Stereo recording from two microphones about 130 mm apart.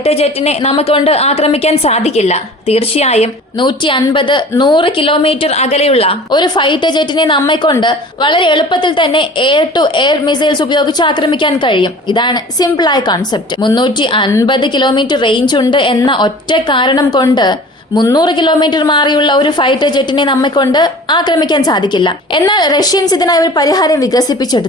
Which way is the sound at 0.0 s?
50° left (ahead or behind).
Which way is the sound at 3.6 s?
35° left (ahead or behind).